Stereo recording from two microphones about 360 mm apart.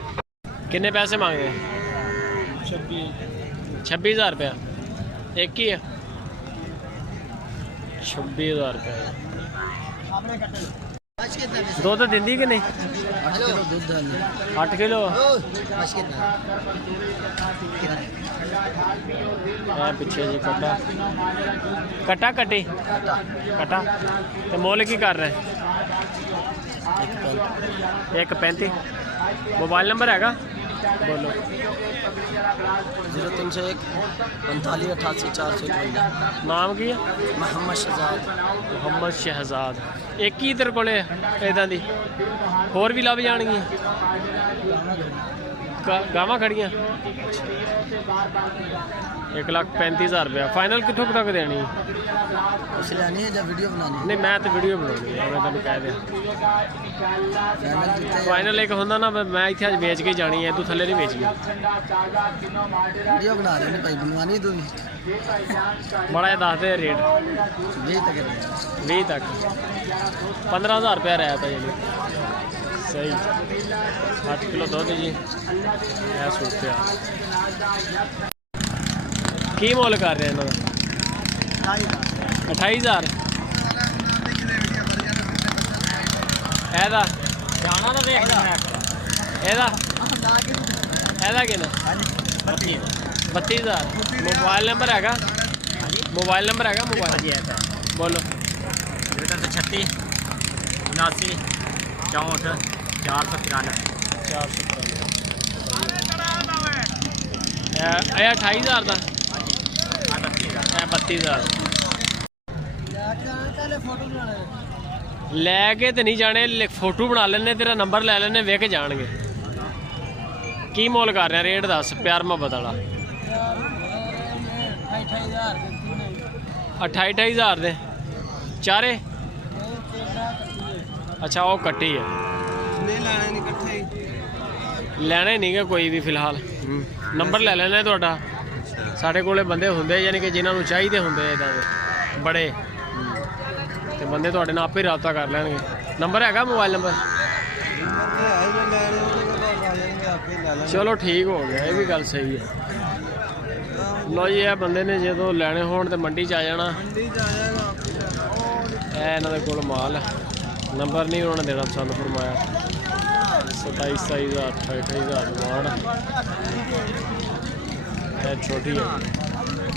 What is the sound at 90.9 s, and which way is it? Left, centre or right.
Vehicle, centre.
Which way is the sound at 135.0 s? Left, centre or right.
Centre.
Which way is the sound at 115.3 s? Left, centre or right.
Centre.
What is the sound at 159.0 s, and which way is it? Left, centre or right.
Speech, centre.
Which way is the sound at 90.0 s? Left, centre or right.
Left.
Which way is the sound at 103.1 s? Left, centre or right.
Centre.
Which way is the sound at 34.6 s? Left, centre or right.
Centre.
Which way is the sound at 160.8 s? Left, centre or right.
Centre.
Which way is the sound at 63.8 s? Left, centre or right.
Right.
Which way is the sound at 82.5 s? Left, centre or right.
Centre.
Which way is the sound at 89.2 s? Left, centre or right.
Centre.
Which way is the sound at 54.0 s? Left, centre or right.
Centre.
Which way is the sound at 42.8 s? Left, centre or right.
Centre.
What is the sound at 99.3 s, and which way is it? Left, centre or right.
Vehicle, centre.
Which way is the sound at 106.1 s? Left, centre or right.
Centre.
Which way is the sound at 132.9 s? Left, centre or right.
Left.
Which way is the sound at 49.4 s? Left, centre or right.
Centre.